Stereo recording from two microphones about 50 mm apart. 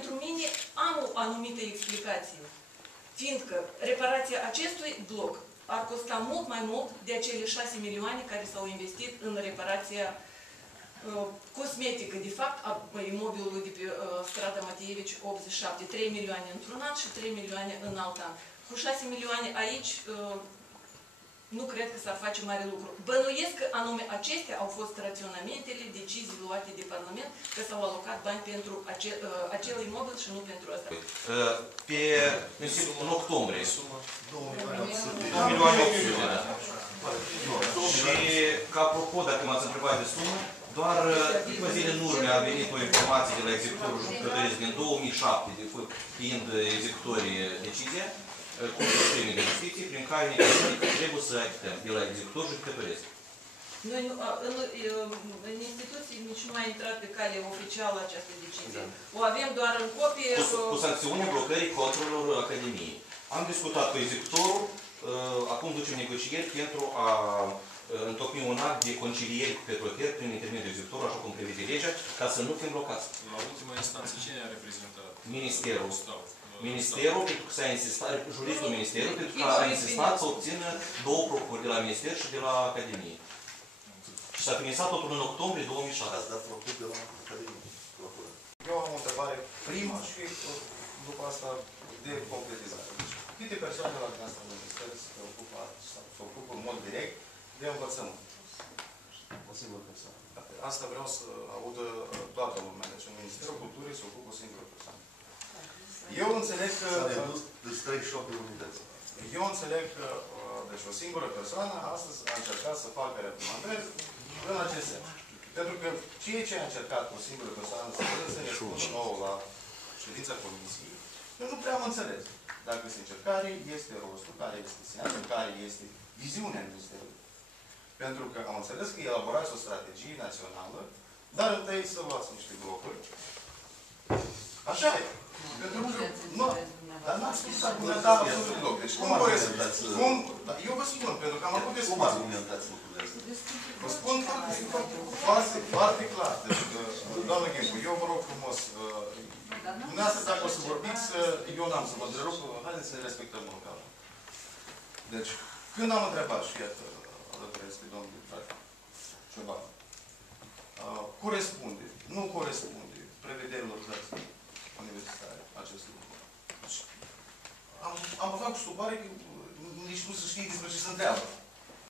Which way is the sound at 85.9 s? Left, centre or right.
Centre.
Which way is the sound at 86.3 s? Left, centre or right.
Centre.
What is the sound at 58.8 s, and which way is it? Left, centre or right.
Speech, centre.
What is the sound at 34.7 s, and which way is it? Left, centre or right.
Speech, centre.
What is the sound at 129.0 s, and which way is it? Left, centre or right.
Speech, centre.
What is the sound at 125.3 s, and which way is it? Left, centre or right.
Speech, centre.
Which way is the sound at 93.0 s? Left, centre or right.
Centre.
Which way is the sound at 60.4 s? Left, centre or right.
Centre.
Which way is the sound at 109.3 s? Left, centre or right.
Centre.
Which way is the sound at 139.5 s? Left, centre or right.
Centre.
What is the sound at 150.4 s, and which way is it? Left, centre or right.
A man's voice, centre.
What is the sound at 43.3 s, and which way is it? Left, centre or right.
Speech, centre.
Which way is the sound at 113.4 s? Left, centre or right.
Centre.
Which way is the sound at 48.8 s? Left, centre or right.
Centre.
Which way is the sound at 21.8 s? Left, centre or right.
Centre.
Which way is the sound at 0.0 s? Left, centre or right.
Centre.